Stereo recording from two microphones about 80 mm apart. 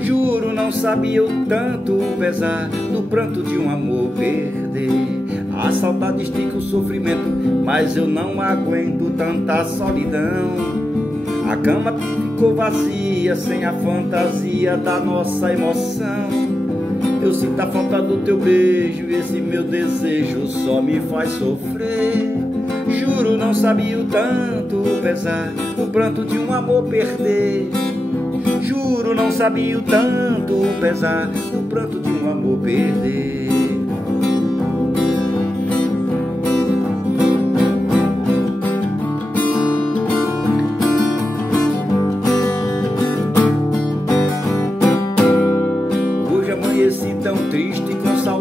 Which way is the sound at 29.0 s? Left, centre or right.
Right.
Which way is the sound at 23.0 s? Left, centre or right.
Right.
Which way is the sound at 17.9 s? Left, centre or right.
Centre.